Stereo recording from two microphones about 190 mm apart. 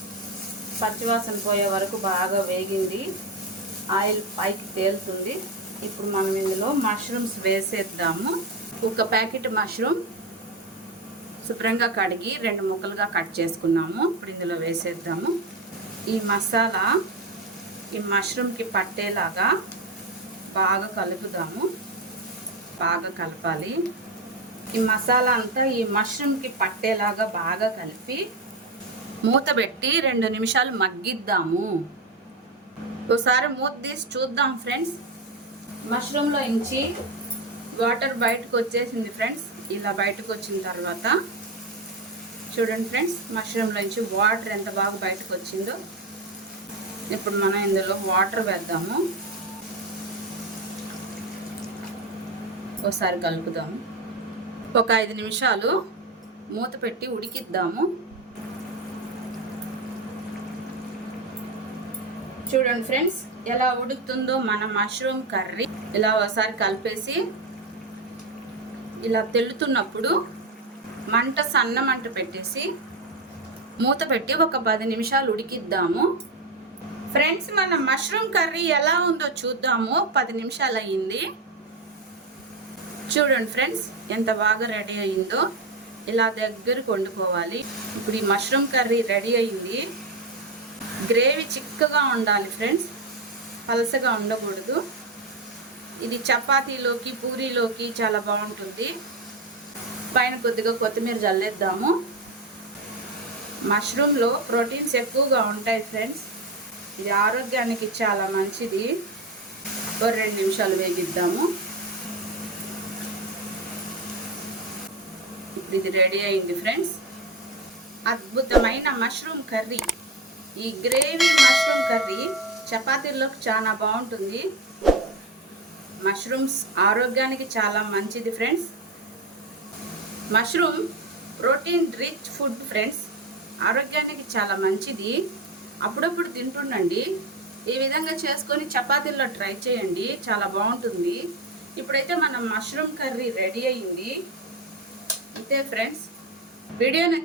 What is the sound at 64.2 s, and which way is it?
A woman's voice, 65° right (ahead or behind).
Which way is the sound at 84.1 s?
65° right (ahead or behind).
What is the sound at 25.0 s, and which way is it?
A woman's voice, 50° right (ahead or behind).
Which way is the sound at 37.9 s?
65° right (ahead or behind).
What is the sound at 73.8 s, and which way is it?
A woman's voice, 65° right (ahead or behind).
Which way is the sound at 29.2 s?
75° right (ahead or behind).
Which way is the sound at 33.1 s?
65° right (ahead or behind).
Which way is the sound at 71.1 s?
65° right (ahead or behind).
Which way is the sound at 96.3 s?
70° right (ahead or behind).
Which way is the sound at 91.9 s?
70° right (ahead or behind).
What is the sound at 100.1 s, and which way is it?
A woman's voice, 55° right (ahead or behind).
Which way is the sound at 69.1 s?
70° right (ahead or behind).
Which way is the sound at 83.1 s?
70° right (ahead or behind).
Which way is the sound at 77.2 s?
65° right (ahead or behind).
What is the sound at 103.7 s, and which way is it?
Speech, 60° right (ahead or behind).